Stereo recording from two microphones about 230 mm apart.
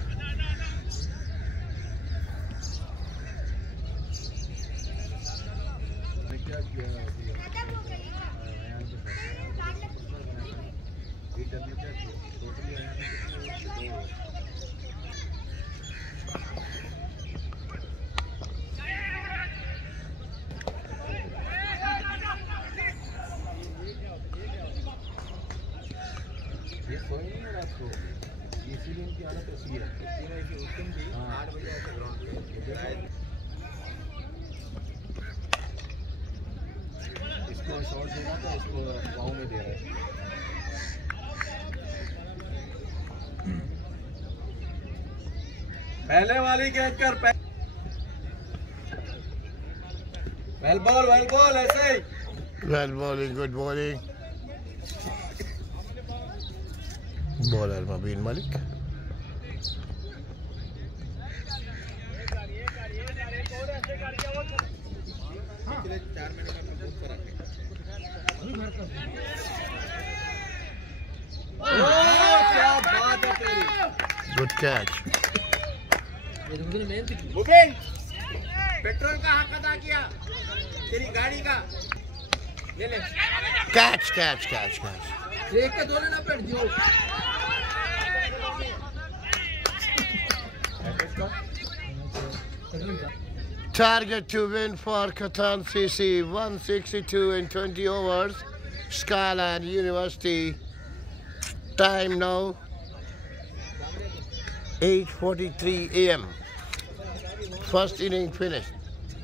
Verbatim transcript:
इसीलिए उनकी हालत ऐसी है। आठ बजे ऐसे ग्राउंड पे इसको शॉट देना था, इसको गाँव में दे रहा है। पहले वाली कैच कर, वेल बॉल वेल बॉल ऐसे ही well bowling good bowling. Bowler Mabeen Malik चार मिनट में बहुत फर्क है। क्या बात है तेरी, गुड कैच। मुबीन पेट्रोल का हक अदा किया तेरी गाड़ी का। ले ले कैच कैच कैच कैच देख के दोनों ना पेट दियो। Target to win for Khatan C C, one sixty-two in twenty overs. Skyline University. Time now eight forty-three A M First inning finished.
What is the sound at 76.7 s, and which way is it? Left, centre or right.
Speech, right.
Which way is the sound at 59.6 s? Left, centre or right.
Left.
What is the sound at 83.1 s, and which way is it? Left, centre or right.
Speech, centre.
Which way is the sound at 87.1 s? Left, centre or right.
Centre.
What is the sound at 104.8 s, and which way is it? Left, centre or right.
Speech, centre.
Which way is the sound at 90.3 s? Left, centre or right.
Right.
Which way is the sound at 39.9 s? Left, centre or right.
Left.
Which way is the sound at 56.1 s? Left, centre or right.
Left.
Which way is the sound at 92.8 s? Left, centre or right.
Right.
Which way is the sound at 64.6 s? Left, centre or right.
Centre.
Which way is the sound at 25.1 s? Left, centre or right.
Left.